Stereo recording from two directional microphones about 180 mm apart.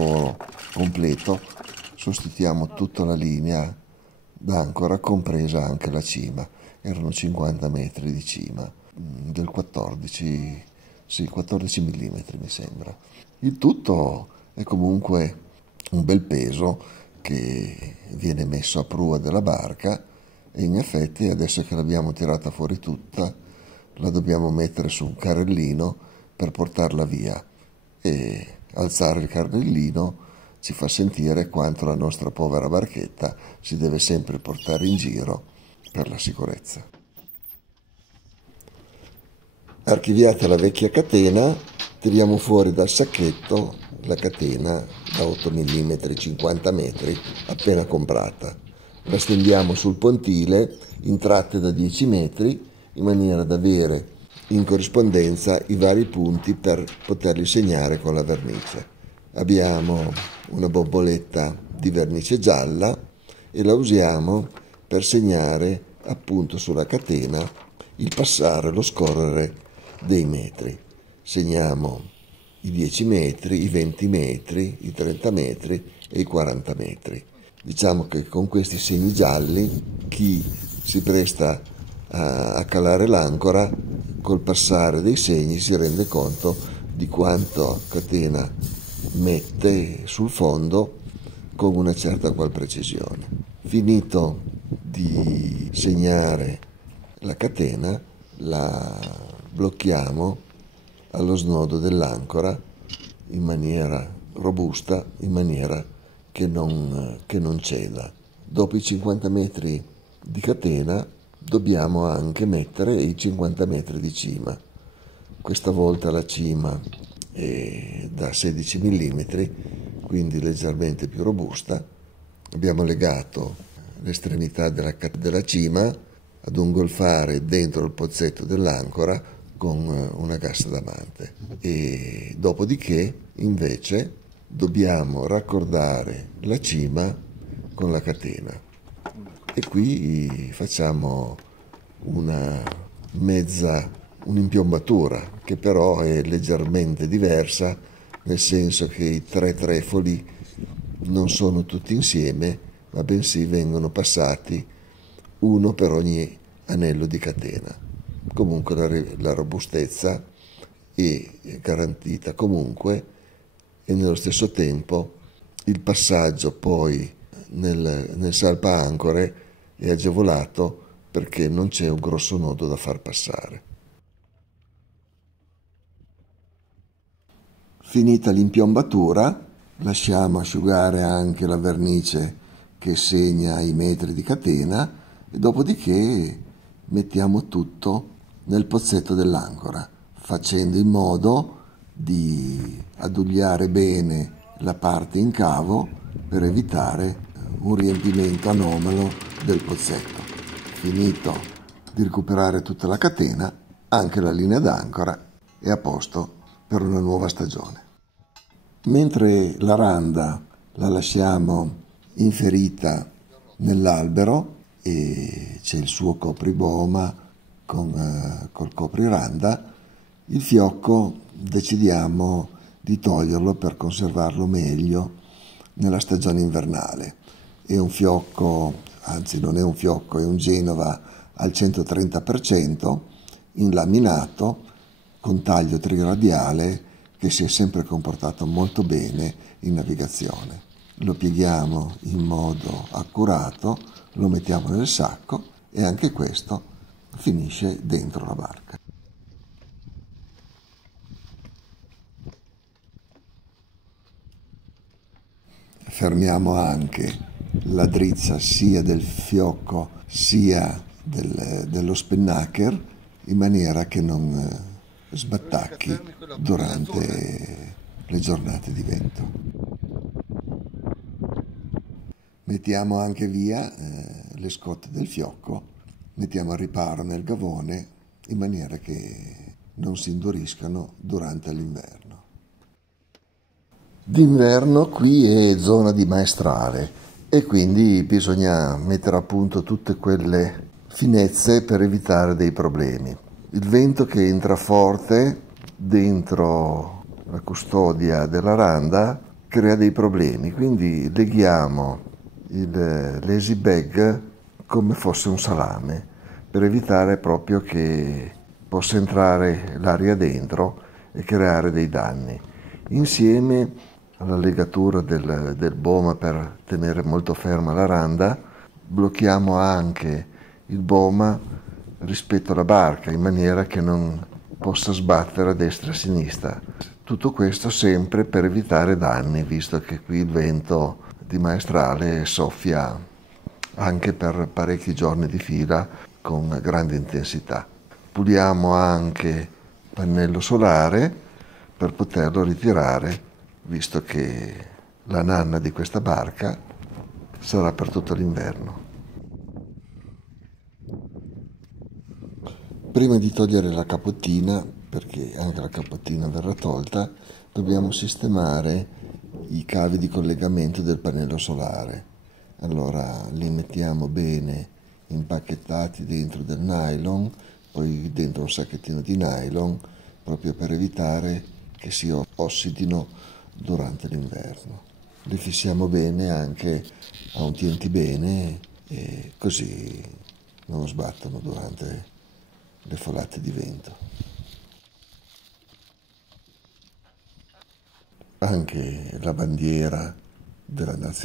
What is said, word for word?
completo, sostituiamo tutta la linea d'ancora, compresa anche la cima. Erano cinquanta metri di cima del quattordici, sì, quattordici millimetri mi sembra. Il tutto è comunque un bel peso che viene messo a prua della barca, e in effetti adesso che l'abbiamo tirata fuori tutta la dobbiamo mettere su un carrellino per portarla via, e alzare il carrellino ci fa sentire quanto la nostra povera barchetta si deve sempre portare in giro per la sicurezza. Archiviata la vecchia catena, tiriamo fuori dal sacchetto la catena da otto millimetri, cinquanta metri, appena comprata. La stendiamo sul pontile in tratte da dieci metri, in maniera da avere in corrispondenza i vari punti per poterli segnare con la vernice. Abbiamo una bomboletta di vernice gialla e la usiamo per segnare appunto sulla catena il passare, lo scorrere dei metri. Segniamo i dieci metri, i venti metri, i trenta metri e i quaranta metri. Diciamo che con questi segni gialli chi si presta a, a calare l'ancora, col passare dei segni si rende conto di quanto catena mette sul fondo con una certa qual precisione. Finito di segnare la catena, la blocchiamo allo snodo dell'ancora in maniera robusta, in maniera che non, che non ceda. Dopo i cinquanta metri di catena dobbiamo anche mettere i cinquanta metri di cima. Questa volta la cima è da sedici millimetri, quindi leggermente più robusta. Abbiamo legato l'estremità della, della cima ad un golfare dentro il pozzetto dell'ancora con una gassa d'amante, e dopodiché invece dobbiamo raccordare la cima con la catena, e qui facciamo una mezza un'impiombatura che però è leggermente diversa, nel senso che i tre trefoli non sono tutti insieme, ma bensì vengono passati uno per ogni anello di catena. Comunque la, la robustezza è garantita comunque, e nello stesso tempo il passaggio poi nel, nel salpa ancore è agevolato perché non c'è un grosso nodo da far passare. Finita l'impiombatura, lasciamo asciugare anche la vernice che segna i metri di catena, e dopodiché mettiamo tutto nel pozzetto dell'ancora, facendo in modo di adugliare bene la parte in cavo per evitare un riempimento anomalo del pozzetto. Finito di recuperare tutta la catena, anche la linea d'ancora è a posto per una nuova stagione. Mentre la randa la lasciamo inferita nell'albero e c'è il suo copriboma con, uh, col copriranda, il fiocco decidiamo di toglierlo per conservarlo meglio nella stagione invernale. È un fiocco, anzi non è un fiocco, è un Genova al centotrenta per cento, in laminato, con taglio triradiale, che si è sempre comportato molto bene in navigazione. Lo pieghiamo in modo accurato, lo mettiamo nel sacco e anche questo finisce dentro la barca. Fermiamo anche la drizza sia del fiocco sia del, dello spennaker in maniera che non sbattacchi durante le giornate di vento. Mettiamo anche via eh, le scotte del fiocco, mettiamo al riparo nel gavone in maniera che non si induriscano durante l'inverno. D'inverno qui è zona di maestrale e quindi bisogna mettere a punto tutte quelle finezze per evitare dei problemi. Il vento che entra forte dentro la custodia della randa crea dei problemi, quindi leghiamo l'easy bag come fosse un salame per evitare proprio che possa entrare l'aria dentro e creare dei danni. Insieme alla legatura del, del boma per tenere molto ferma la randa, blocchiamo anche il boma rispetto alla barca in maniera che non possa sbattere a destra e a sinistra. Tutto questo sempre per evitare danni, visto che qui il vento di maestrale soffia anche per parecchi giorni di fila con grande intensità. Puliamo anche il pannello solare per poterlo ritirare, visto che la nanna di questa barca sarà per tutto l'inverno. Prima di togliere la capottina, perché anche la capottina verrà tolta, dobbiamo sistemare i cavi di collegamento del pannello solare. Allora li mettiamo bene impacchettati dentro del nylon, poi dentro un sacchettino di nylon, proprio per evitare che si ossidino durante l'inverno. Li fissiamo bene anche a un T N T bene e così non sbattono durante le folate di vento. Anche la bandiera della nazione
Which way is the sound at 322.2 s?
5° right (ahead or behind).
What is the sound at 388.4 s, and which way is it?
Speech, 35° right (ahead or behind).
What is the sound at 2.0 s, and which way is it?
Speech, 50° right (ahead or behind).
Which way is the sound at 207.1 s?
25° right (ahead or behind).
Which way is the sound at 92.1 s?
40° right (ahead or behind).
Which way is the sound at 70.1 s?
35° right (ahead or behind).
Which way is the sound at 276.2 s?
50° right (ahead or behind).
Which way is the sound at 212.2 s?
45° right (ahead or behind).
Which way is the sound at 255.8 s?
50° right (ahead or behind).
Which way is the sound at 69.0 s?
35° right (ahead or behind).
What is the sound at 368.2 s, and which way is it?
Speech, 40° right (ahead or behind).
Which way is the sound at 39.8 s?
40° right (ahead or behind).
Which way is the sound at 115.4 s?
35° right (ahead or behind).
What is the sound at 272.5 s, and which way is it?
Speech, 50° right (ahead or behind).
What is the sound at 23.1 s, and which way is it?
Speech, 50° right (ahead or behind).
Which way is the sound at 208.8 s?
40° right (ahead or behind).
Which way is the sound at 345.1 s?
Centre (ahead or behind).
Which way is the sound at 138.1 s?
50° right (ahead or behind).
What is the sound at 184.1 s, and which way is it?
Speech, 35° right (ahead or behind).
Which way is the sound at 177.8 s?
40° right (ahead or behind).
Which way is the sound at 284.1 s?
25° right (ahead or behind).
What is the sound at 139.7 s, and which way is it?
A man's voice, 45° right (ahead or behind).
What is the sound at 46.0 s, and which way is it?
Speech, 35° right (ahead or behind).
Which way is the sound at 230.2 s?
35° right (ahead or behind).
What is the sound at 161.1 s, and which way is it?
Speech, 45° right (ahead or behind).